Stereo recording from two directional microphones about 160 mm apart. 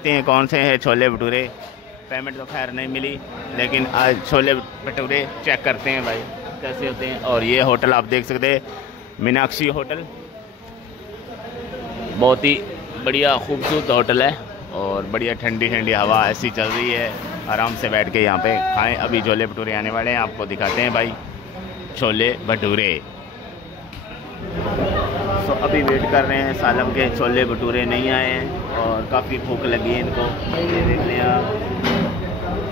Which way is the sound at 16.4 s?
5° left (ahead or behind).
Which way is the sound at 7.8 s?
55° left (ahead or behind).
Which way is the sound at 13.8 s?
20° left (ahead or behind).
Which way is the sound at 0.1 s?
55° left (ahead or behind).